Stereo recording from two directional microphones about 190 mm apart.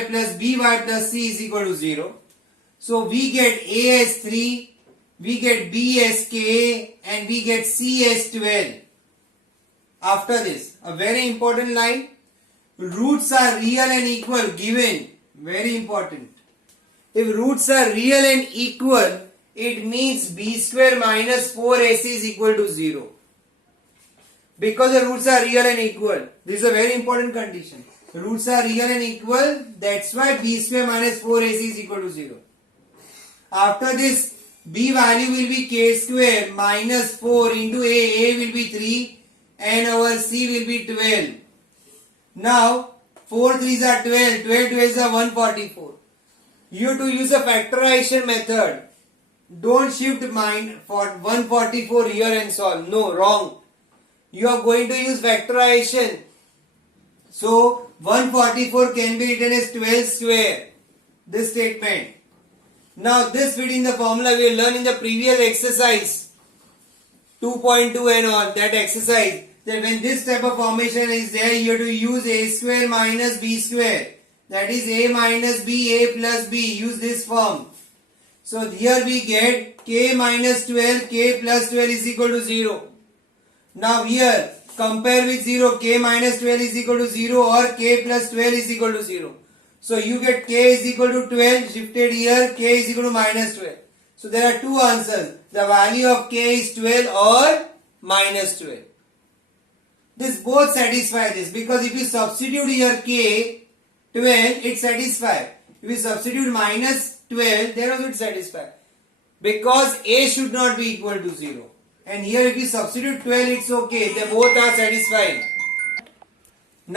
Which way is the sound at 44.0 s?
20° left (ahead or behind).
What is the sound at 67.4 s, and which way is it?
A man's voice, 30° left (ahead or behind).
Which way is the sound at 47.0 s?
30° left (ahead or behind).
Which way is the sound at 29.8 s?
20° left (ahead or behind).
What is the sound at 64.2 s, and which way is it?
Speech, 30° left (ahead or behind).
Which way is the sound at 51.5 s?
25° left (ahead or behind).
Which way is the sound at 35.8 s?
20° left (ahead or behind).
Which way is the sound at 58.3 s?
20° left (ahead or behind).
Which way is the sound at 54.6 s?
25° left (ahead or behind).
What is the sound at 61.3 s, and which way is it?
A man's voice, 20° left (ahead or behind).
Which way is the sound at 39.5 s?
20° left (ahead or behind).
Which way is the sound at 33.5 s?
20° left (ahead or behind).